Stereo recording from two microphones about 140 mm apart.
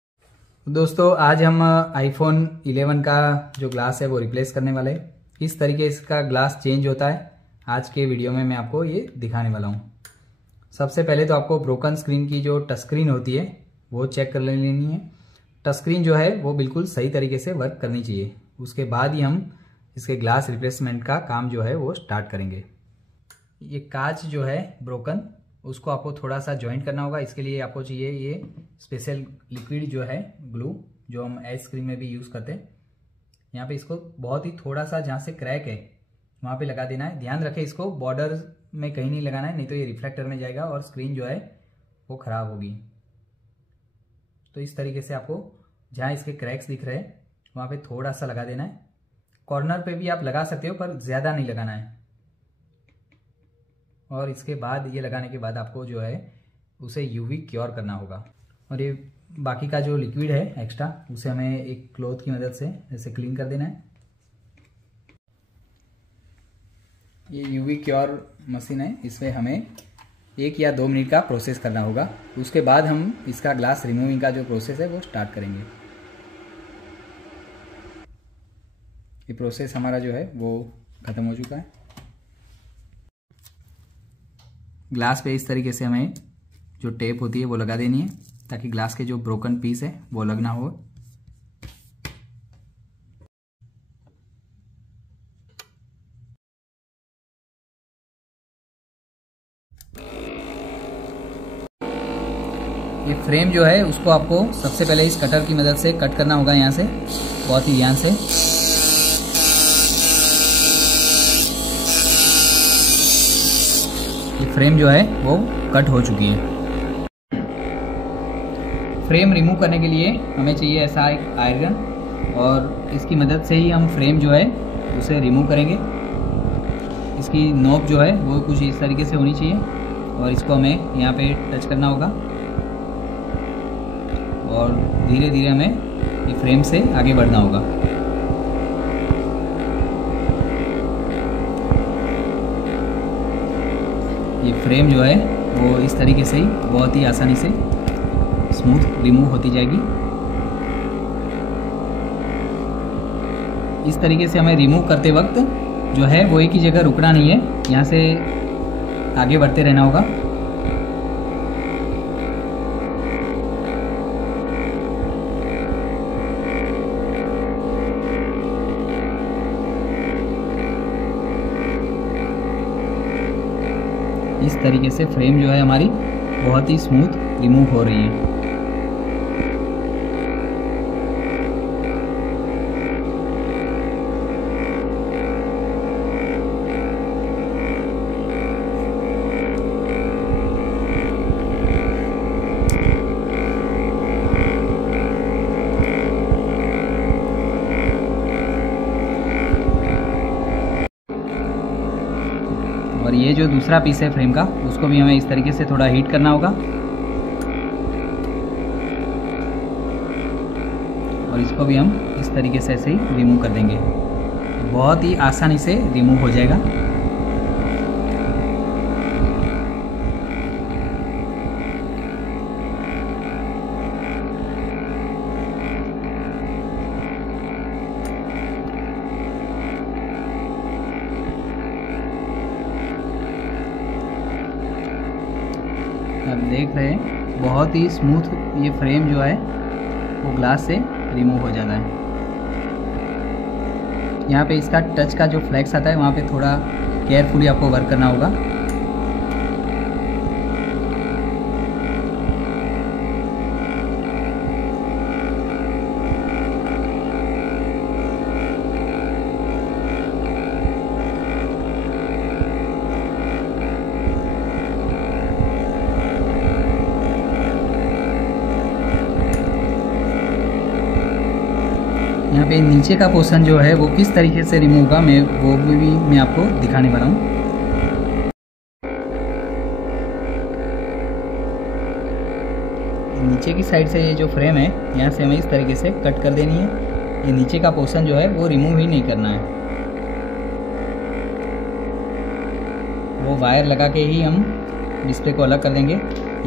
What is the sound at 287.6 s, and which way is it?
Speech, 35° left (ahead or behind).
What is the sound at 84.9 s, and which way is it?
Speech, 15° left (ahead or behind).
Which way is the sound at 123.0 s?
40° left (ahead or behind).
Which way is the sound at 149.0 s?
40° left (ahead or behind).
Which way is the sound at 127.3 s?
40° left (ahead or behind).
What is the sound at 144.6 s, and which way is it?
Speech, 45° left (ahead or behind).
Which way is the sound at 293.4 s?
40° left (ahead or behind).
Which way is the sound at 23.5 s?
5° left (ahead or behind).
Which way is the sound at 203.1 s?
5° left (ahead or behind).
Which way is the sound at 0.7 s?
25° left (ahead or behind).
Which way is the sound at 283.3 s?
60° left (ahead or behind).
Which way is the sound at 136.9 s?
40° left (ahead or behind).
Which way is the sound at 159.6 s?
35° left (ahead or behind).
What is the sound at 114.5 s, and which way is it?
Speech, 25° right (ahead or behind).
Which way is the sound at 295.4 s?
40° left (ahead or behind).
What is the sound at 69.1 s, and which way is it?
Speech, 90° left.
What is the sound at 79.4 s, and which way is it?
Speech, 90° left.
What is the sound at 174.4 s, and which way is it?
Speech, 40° left (ahead or behind).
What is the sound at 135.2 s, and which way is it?
Speech, 40° left (ahead or behind).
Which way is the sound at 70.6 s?
90° left.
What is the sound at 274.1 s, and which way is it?
Speech, 10° left (ahead or behind).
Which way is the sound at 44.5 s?
15° left (ahead or behind).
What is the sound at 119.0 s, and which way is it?
Speech, 40° left (ahead or behind).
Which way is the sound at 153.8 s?
45° left (ahead or behind).